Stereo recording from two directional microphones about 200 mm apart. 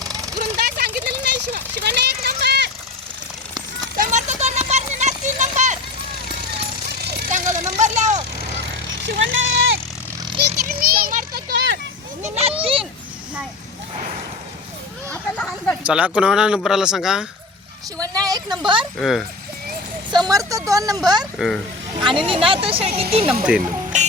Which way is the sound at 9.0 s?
65° right (ahead or behind).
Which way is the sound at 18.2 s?
20° right (ahead or behind).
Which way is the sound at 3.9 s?
40° right (ahead or behind).